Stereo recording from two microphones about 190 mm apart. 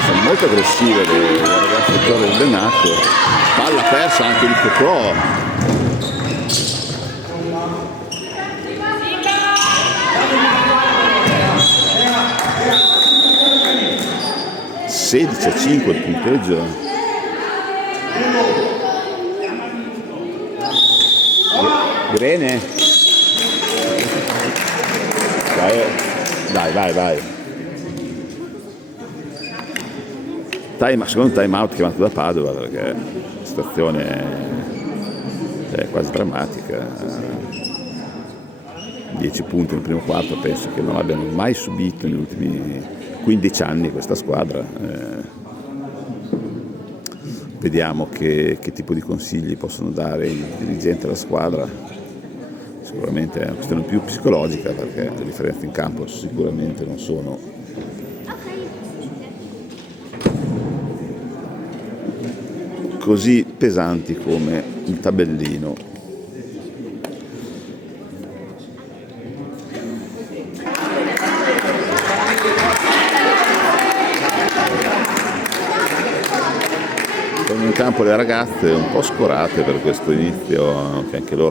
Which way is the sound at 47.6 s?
15° left (ahead or behind).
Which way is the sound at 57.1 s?
25° left (ahead or behind).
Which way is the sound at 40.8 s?
10° left (ahead or behind).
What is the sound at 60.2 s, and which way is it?
Thump, 55° right (ahead or behind).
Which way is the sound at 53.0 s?
10° left (ahead or behind).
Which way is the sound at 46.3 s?
60° left (ahead or behind).